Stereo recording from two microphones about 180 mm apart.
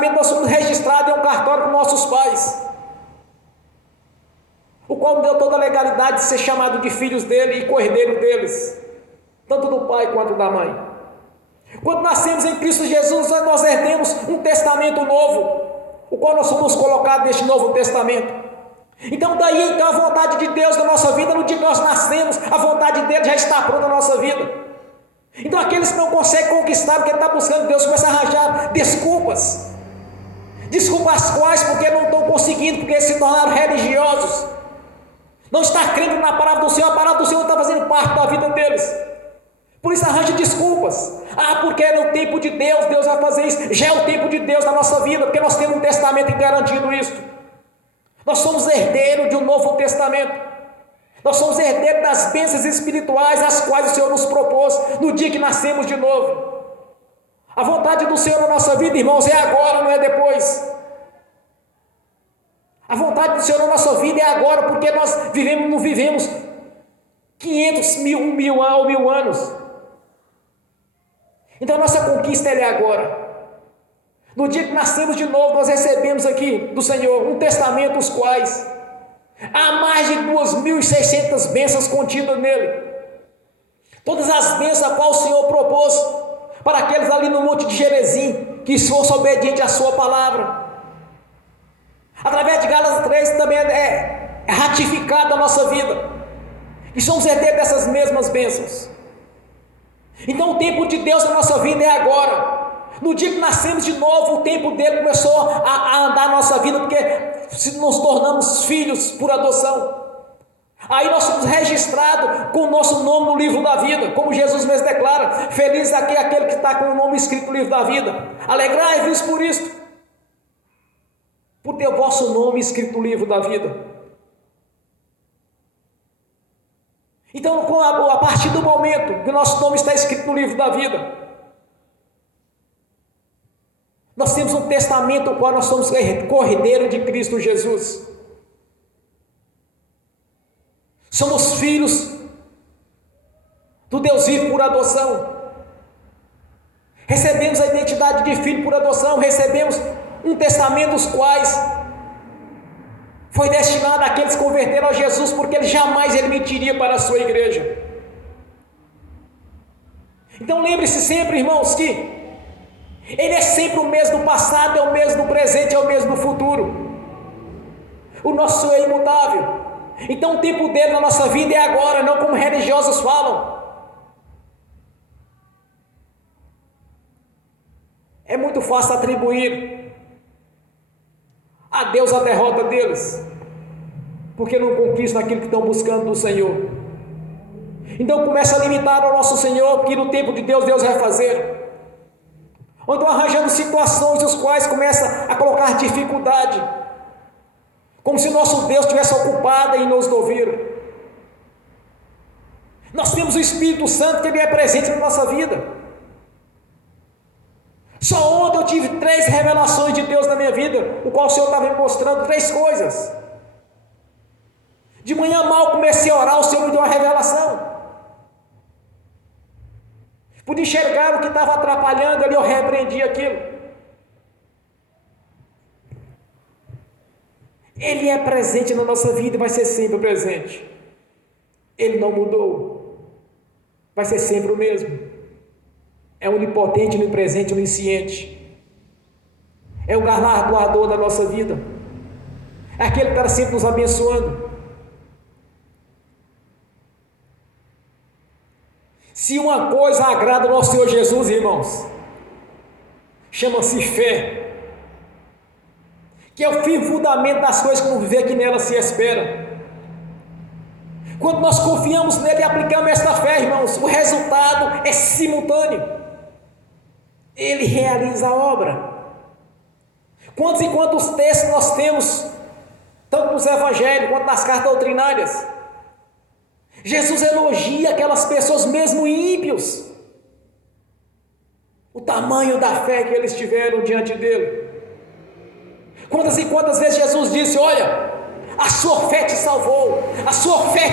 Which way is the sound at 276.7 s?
55° right (ahead or behind).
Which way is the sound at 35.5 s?
50° right (ahead or behind).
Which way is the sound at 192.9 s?
55° right (ahead or behind).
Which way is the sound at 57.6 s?
55° right (ahead or behind).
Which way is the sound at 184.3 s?
55° right (ahead or behind).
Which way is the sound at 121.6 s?
55° right (ahead or behind).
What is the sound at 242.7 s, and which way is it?
A woman's voice, 55° right (ahead or behind).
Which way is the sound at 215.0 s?
55° right (ahead or behind).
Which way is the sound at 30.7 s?
55° right (ahead or behind).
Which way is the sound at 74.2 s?
50° right (ahead or behind).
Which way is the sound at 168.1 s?
55° right (ahead or behind).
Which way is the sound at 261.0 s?
55° right (ahead or behind).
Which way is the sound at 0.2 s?
55° right (ahead or behind).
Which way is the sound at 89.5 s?
55° right (ahead or behind).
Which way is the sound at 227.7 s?
55° right (ahead or behind).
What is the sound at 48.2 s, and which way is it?
A woman's voice, 55° right (ahead or behind).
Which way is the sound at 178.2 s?
55° right (ahead or behind).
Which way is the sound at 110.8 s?
55° right (ahead or behind).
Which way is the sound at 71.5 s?
55° right (ahead or behind).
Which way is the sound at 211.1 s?
55° right (ahead or behind).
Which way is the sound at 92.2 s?
55° right (ahead or behind).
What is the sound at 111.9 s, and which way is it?
A man's voice, 50° right (ahead or behind).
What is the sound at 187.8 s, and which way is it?
A man's voice, 55° right (ahead or behind).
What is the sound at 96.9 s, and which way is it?
A man's voice, 55° right (ahead or behind).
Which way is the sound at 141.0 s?
50° right (ahead or behind).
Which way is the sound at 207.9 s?
50° right (ahead or behind).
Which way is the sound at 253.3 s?
50° right (ahead or behind).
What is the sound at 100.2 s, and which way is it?
A man's voice, 55° right (ahead or behind).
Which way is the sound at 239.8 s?
55° right (ahead or behind).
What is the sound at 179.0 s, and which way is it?
A man's voice, 55° right (ahead or behind).